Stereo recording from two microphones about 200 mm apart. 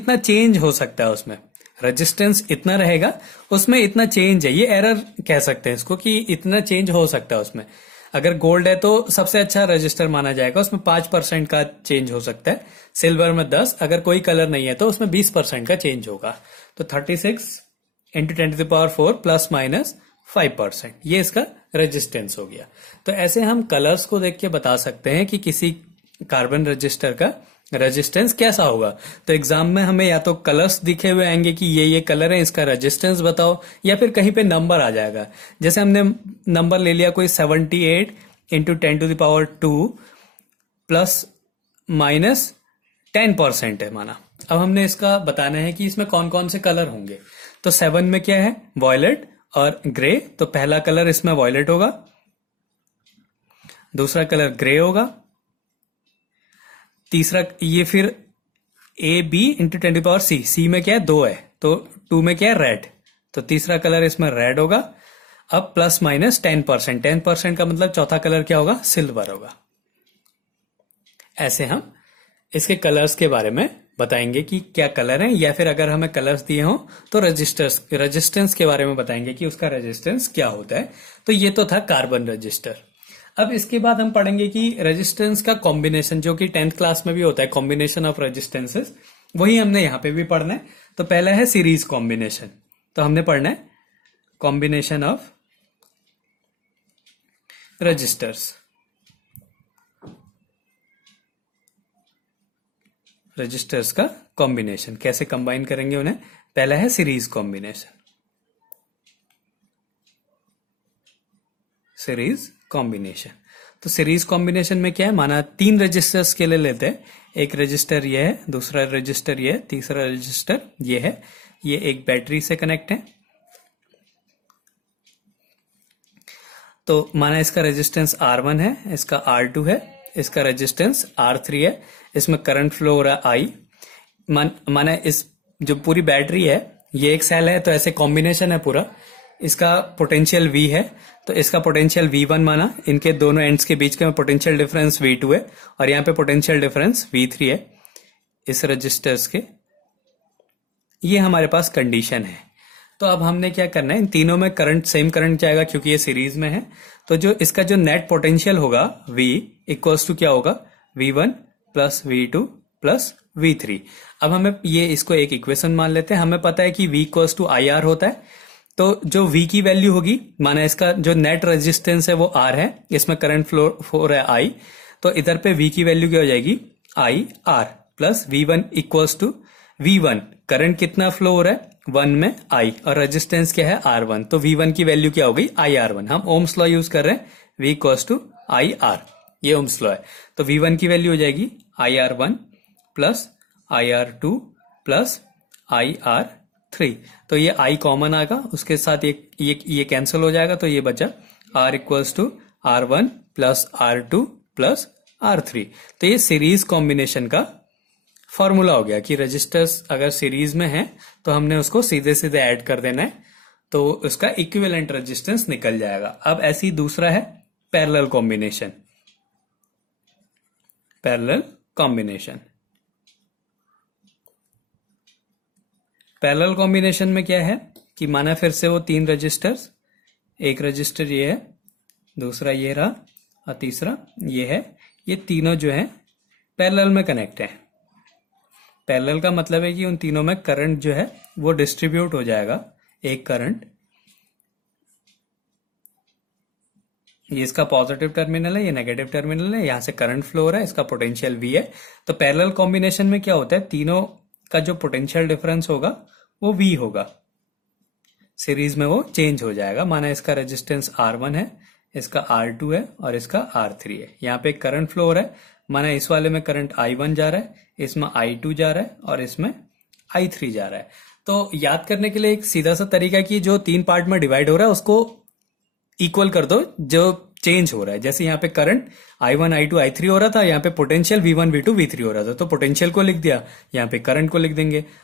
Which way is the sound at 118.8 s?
55° left (ahead or behind).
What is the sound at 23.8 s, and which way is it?
Speech, 40° left (ahead or behind).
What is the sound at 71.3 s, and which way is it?
Speech, 50° left (ahead or behind).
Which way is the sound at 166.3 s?
55° left (ahead or behind).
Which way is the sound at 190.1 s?
55° left (ahead or behind).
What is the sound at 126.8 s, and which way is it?
Speech, 55° left (ahead or behind).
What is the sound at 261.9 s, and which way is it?
Speech, 55° left (ahead or behind).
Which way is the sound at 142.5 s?
55° left (ahead or behind).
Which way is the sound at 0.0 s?
55° left (ahead or behind).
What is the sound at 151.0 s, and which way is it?
Speech, 55° left (ahead or behind).